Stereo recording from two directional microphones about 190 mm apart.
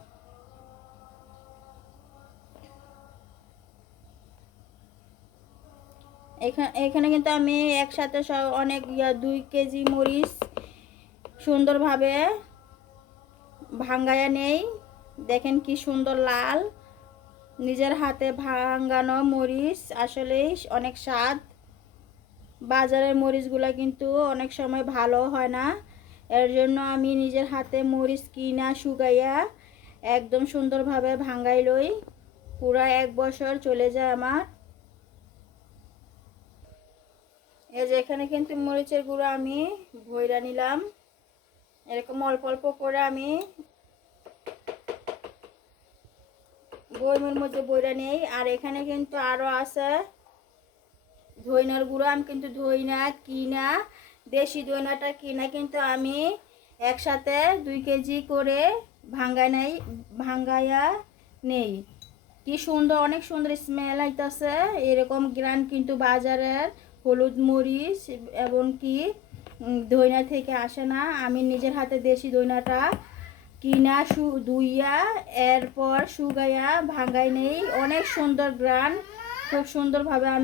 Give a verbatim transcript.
এখানে এখানে কিন্তু আমি একসাথে সব অনেক দুই কেজি মরিচ সুন্দরভাবে ভাঙ্গায়া নেই। দেখেন কি সুন্দর লাল, নিজের হাতে ভাঙ্গানো মরিচ আসলেই অনেক স্বাদ। বাজারের মরিচগুলো কিন্তু অনেক সময় ভালো হয় না, এর জন্য আমি নিজের হাতে মরিচ কিনা শুকাইয়া একদম সুন্দরভাবে ভাঙ্গাই লই। পুরা এক বছর চলে যায় আমার। এই যে এখানে কিন্তু মরিচের গুঁড়ো আমি ভইরা নিলাম, এরকম অল্প অল্প করে আমি বয়মের মধ্যে বইরা নেই। আর এখানে কিন্তু আরও আছে ধইনার গুঁড়ো। আমি কিন্তু ধইনা কিনা, দেশি ধইনাটা কিনা কিন্তু আমি একসাথে দুই কেজি করে ভাঙ্গায় নেই ভাঙ্গাইয়া নেই। কি সুন্দর, অনেক সুন্দর স্মেল আইতাছে। এরকম গ্রান কিন্তু বাজারের হলুদ মরিচ এবং কি ধইনা থেকে আসে না। আমি নিজের হাতে দেশি ধইনাটা কিনা সু ধুইয়া এরপর শুকাইয়া ভাঙ্গাই নেই। অনেক সুন্দর গ্রান, খুব সুন্দরভাবে আমি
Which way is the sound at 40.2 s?
15° right (ahead or behind).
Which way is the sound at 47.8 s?
15° right (ahead or behind).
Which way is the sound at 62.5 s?
15° right (ahead or behind).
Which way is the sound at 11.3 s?
10° right (ahead or behind).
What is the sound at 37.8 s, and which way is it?
Speech, 20° right (ahead or behind).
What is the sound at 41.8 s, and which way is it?
A woman's voice, 15° right (ahead or behind).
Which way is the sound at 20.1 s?
10° right (ahead or behind).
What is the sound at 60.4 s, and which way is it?
Speech, 70° right (ahead or behind).